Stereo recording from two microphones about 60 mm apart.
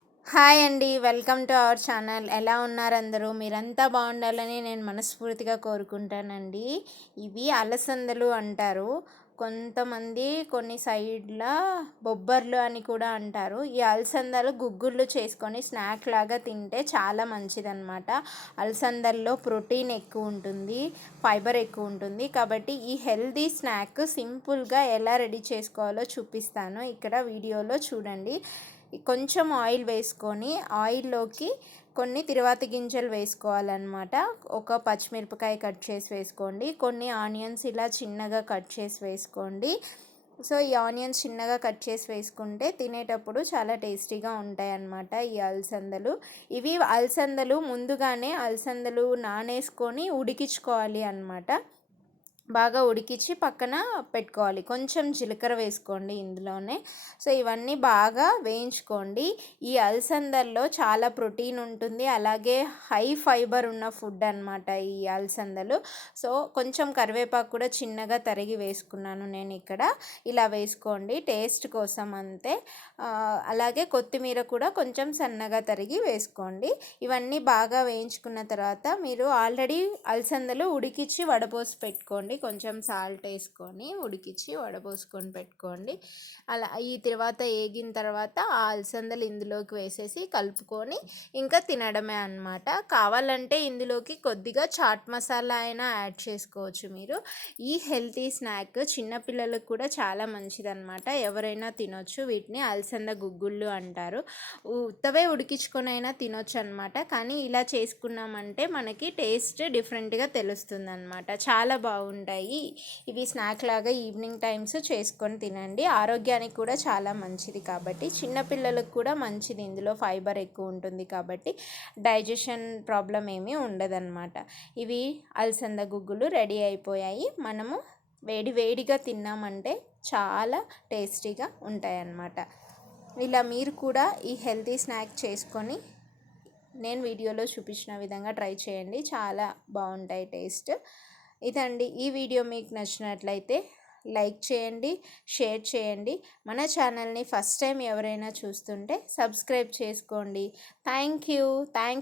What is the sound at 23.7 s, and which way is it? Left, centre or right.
A woman's voice, left.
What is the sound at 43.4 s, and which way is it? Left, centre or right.
Speech, left.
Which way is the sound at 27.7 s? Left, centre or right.
Centre.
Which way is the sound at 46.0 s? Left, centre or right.
Left.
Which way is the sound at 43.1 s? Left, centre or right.
Left.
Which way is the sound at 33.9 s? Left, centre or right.
Left.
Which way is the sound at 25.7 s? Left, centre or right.
Centre.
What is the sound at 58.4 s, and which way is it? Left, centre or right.
Speech, left.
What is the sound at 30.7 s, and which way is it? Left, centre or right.
A woman's voice, left.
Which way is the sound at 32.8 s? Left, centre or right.
Left.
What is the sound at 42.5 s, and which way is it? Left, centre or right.
A woman's voice, left.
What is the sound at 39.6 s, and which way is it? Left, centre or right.
A woman's voice, left.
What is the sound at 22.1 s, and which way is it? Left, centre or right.
A woman's voice, left.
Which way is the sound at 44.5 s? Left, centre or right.
Left.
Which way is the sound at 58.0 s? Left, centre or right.
Left.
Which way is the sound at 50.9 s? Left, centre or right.
Left.